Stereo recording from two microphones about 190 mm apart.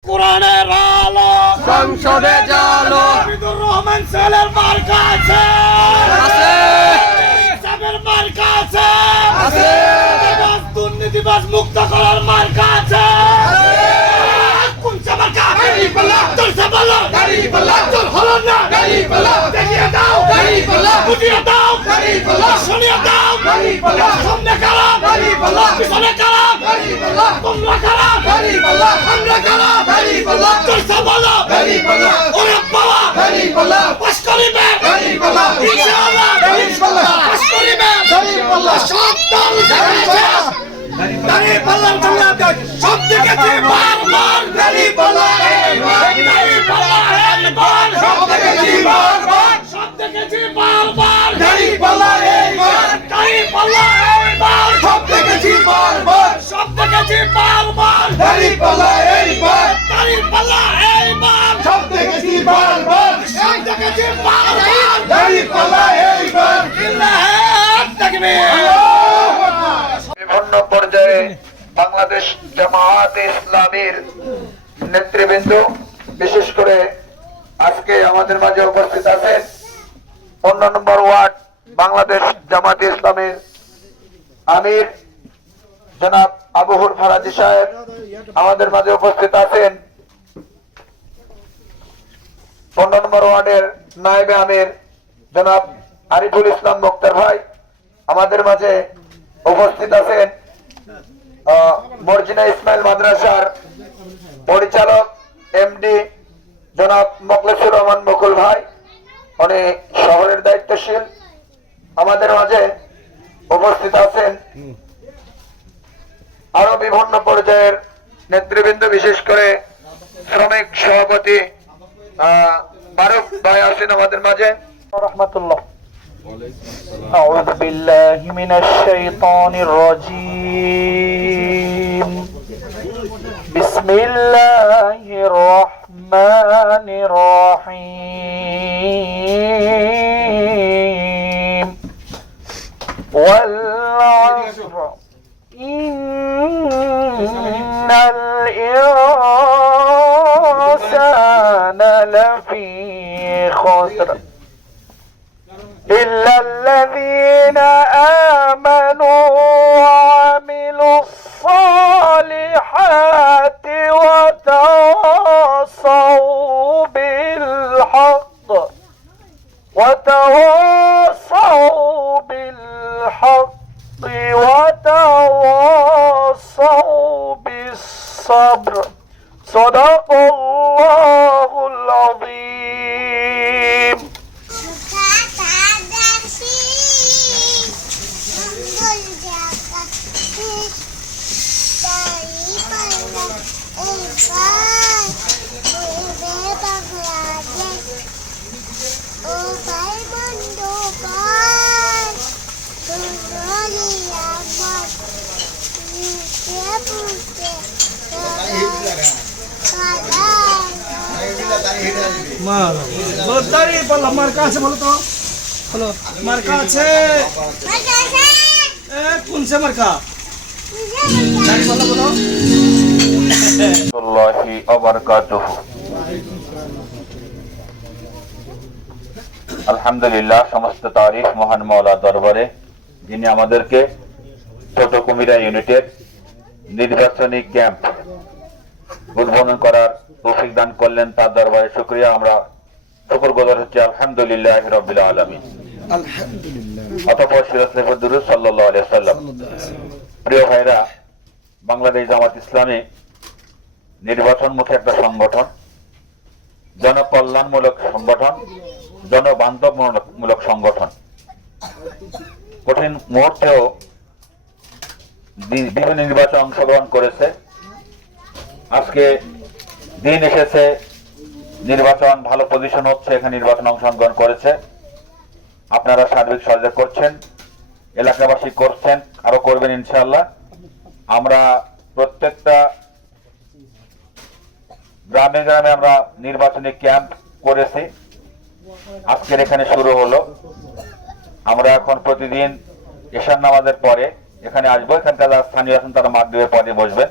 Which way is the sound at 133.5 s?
10° left (ahead or behind).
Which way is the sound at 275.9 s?
50° left (ahead or behind).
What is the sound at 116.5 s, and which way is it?
A man's voice, 30° left (ahead or behind).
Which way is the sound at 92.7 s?
30° left (ahead or behind).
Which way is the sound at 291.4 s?
50° left (ahead or behind).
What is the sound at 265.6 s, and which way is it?
A man's voice, 50° left (ahead or behind).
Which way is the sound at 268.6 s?
55° left (ahead or behind).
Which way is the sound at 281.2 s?
50° left (ahead or behind).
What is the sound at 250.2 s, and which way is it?
A man's voice, 50° left (ahead or behind).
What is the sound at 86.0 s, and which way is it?
Speech, 25° left (ahead or behind).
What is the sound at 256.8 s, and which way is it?
A man's voice, 55° left (ahead or behind).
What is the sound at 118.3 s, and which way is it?
A man's voice, 65° left (ahead or behind).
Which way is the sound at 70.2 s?
40° right (ahead or behind).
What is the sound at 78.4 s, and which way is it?
Speech, 55° right (ahead or behind).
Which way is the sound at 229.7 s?
20° left (ahead or behind).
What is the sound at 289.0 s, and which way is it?
A man's voice, 45° left (ahead or behind).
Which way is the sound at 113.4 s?
30° left (ahead or behind).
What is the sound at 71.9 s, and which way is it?
Speech, 50° right (ahead or behind).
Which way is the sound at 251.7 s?
45° left (ahead or behind).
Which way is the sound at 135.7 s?
15° left (ahead or behind).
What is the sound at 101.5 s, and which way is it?
A man's voice, 30° left (ahead or behind).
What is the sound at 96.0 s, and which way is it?
A man's voice, 30° left (ahead or behind).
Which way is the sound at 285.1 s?
40° left (ahead or behind).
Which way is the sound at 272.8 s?
60° left (ahead or behind).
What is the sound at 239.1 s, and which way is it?
A man's voice, 60° left (ahead or behind).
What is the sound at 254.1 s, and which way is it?
A man's voice, 50° left (ahead or behind).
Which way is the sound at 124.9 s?
15° left (ahead or behind).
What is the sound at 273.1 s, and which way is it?
A man's voice, 45° left (ahead or behind).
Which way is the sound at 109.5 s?
45° left (ahead or behind).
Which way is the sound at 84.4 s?
20° left (ahead or behind).